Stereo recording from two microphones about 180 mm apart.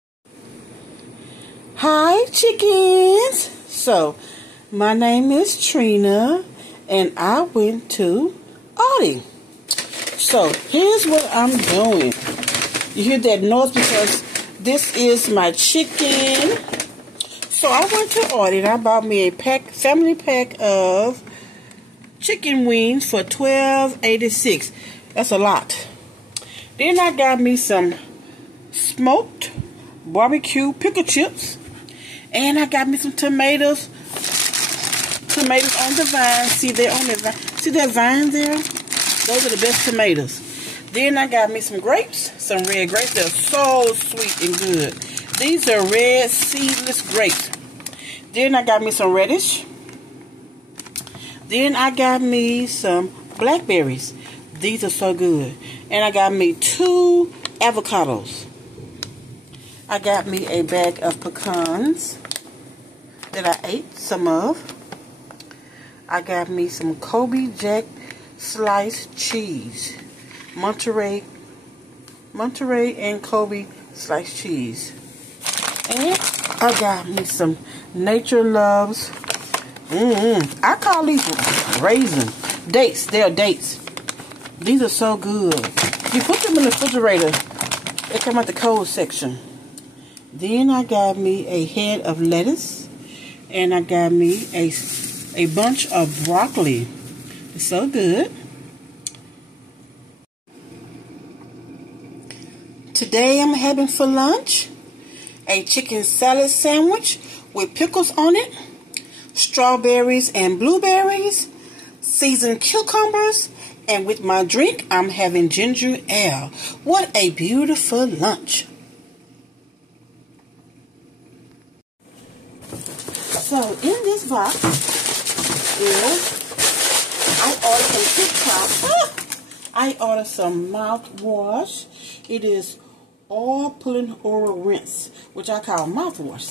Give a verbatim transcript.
Hi chickens! So, my name is Trina and I went to Aldi. So, here's what I'm doing. You hear that noise because this is my chicken. So, I went to Aldi and I bought me a pack, family pack of chicken wings for twelve eighty-six. That's a lot. Then I got me some smoked barbecue pickle chips. And I got me some tomatoes. Tomatoes on the vine. See, they're on the vine. See that vine there? Those are the best tomatoes. Then I got me some grapes. Some red grapes. They're so sweet and good. These are red seedless grapes. Then I got me some radish. Then I got me some blackberries. These are so good. And I got me two avocados. I got me a bag of pecans that I ate some of. I got me some Colby Jack sliced cheese. Monterey, Monterey and Colby sliced cheese. And I got me some Nature Loves. Mm-hmm. I call these raisins. Dates. They are dates. These are so good. You put them in the refrigerator. They come out the cold section. Then I got me a head of lettuce. And I got me a, a bunch of broccoli. It's so good. Today I'm having for lunch a chicken salad sandwich with pickles on it, strawberries and blueberries, seasoned cucumbers, and with my drink I'm having ginger ale. What a beautiful lunch. So in this box is, I ordered some TikTok. Ah, I ordered some mouthwash. It is oil pulling oral rinse, which I call mouthwash.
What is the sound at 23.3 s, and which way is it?
A woman's voice, 5° left (ahead or behind).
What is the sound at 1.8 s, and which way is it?
Speech, 15° left (ahead or behind).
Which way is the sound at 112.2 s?
10° left (ahead or behind).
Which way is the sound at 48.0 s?
Centre (ahead or behind).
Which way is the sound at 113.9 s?
10° left (ahead or behind).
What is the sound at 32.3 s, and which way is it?
Speech, 5° left (ahead or behind).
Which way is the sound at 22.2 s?
Centre (ahead or behind).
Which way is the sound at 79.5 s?
15° left (ahead or behind).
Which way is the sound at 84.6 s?
5° right (ahead or behind).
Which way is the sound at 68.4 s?
Centre (ahead or behind).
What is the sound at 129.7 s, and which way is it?
A woman's voice, 35° right (ahead or behind).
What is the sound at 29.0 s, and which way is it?
A woman's voice, centre (ahead or behind).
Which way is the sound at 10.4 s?
25° left (ahead or behind).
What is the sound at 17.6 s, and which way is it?
Speech, 15° left (ahead or behind).